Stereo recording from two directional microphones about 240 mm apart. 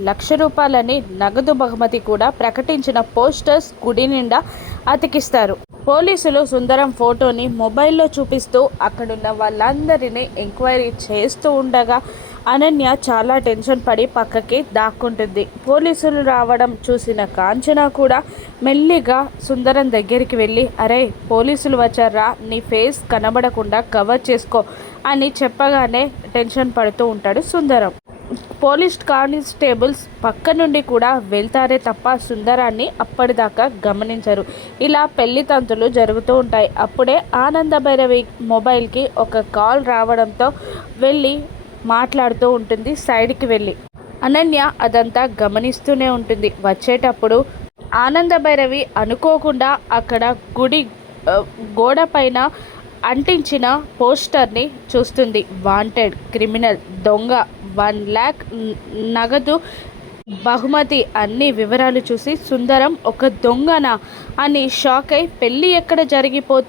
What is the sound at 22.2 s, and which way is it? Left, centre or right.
A woman's voice, centre.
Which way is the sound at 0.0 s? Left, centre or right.
Centre.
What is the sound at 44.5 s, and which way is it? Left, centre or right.
A woman's voice, centre.